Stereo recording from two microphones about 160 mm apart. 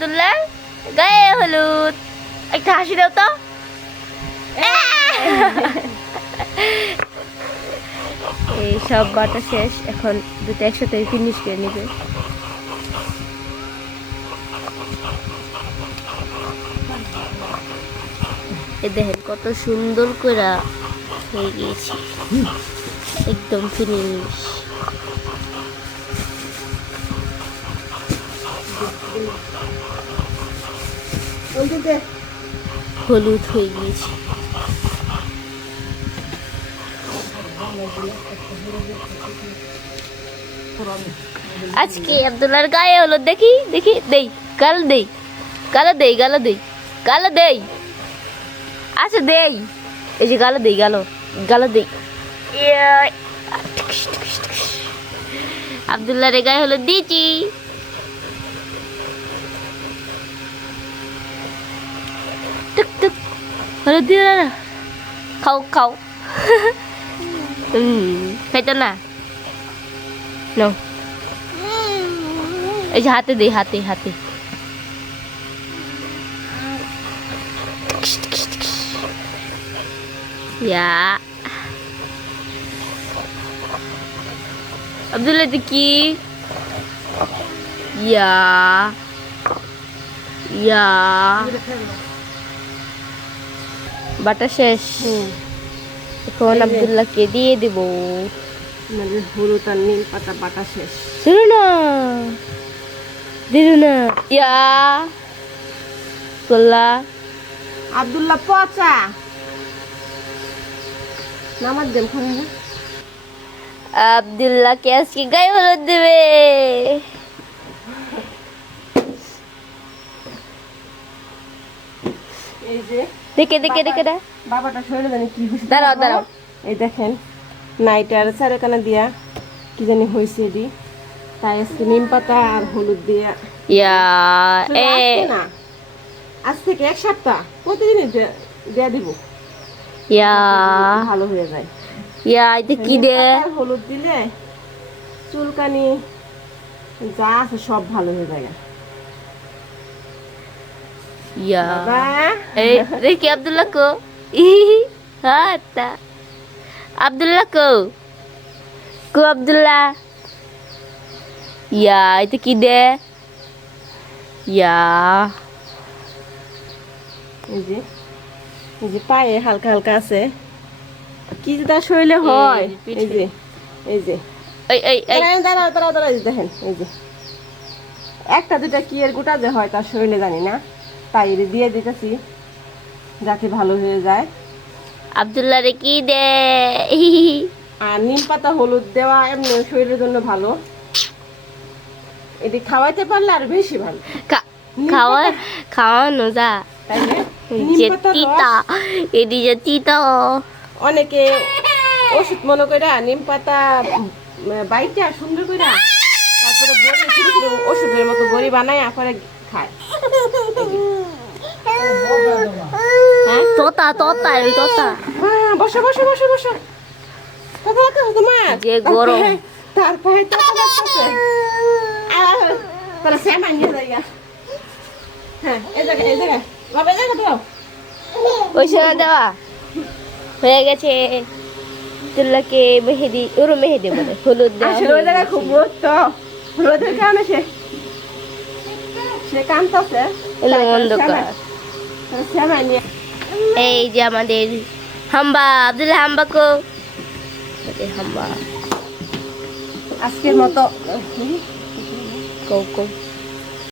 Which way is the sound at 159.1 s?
15° left (ahead or behind).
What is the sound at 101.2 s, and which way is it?
A woman's voice, 10° left (ahead or behind).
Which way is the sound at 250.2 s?
15° left (ahead or behind).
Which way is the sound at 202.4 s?
35° left (ahead or behind).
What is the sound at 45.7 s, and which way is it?
A woman's voice, centre (ahead or behind).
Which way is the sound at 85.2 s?
5° left (ahead or behind).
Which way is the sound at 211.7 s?
20° left (ahead or behind).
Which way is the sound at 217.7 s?
40° left (ahead or behind).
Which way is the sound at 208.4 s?
30° left (ahead or behind).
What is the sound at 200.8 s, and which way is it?
Speech, 40° left (ahead or behind).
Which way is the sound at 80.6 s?
5° right (ahead or behind).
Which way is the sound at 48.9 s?
10° left (ahead or behind).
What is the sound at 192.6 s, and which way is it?
A woman's voice, 25° left (ahead or behind).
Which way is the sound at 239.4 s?
15° left (ahead or behind).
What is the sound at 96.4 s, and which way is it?
A woman's voice, 15° left (ahead or behind).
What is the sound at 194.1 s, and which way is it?
A woman's voice, 5° right (ahead or behind).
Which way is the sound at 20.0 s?
25° left (ahead or behind).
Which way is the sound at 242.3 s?
20° left (ahead or behind).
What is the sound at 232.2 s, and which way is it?
Speech, 10° left (ahead or behind).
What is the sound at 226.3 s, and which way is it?
Speech, 35° left (ahead or behind).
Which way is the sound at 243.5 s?
Centre (ahead or behind).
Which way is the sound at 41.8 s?
15° left (ahead or behind).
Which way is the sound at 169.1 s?
35° left (ahead or behind).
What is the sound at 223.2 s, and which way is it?
A woman's voice, 75° left (ahead or behind).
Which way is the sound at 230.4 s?
30° left (ahead or behind).